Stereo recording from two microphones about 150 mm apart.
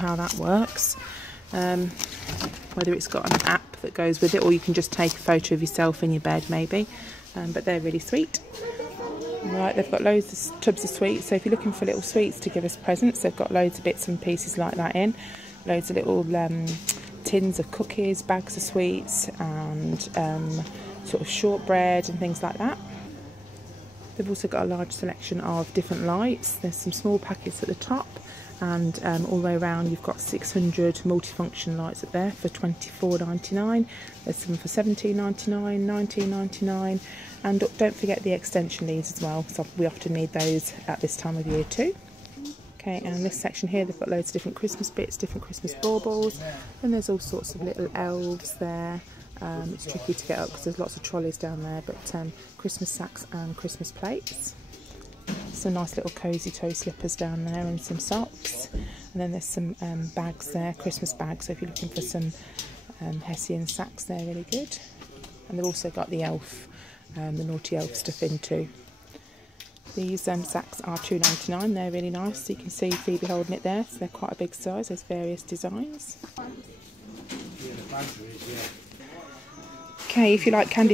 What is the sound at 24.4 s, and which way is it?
Speech, 5° right (ahead or behind).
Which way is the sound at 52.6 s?
35° right (ahead or behind).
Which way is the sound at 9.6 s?
Centre (ahead or behind).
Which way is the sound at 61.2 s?
Centre (ahead or behind).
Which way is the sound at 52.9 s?
20° right (ahead or behind).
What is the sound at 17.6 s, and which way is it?
Speech, 5° right (ahead or behind).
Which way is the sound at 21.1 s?
Centre (ahead or behind).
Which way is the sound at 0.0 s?
5° right (ahead or behind).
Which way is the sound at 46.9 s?
25° right (ahead or behind).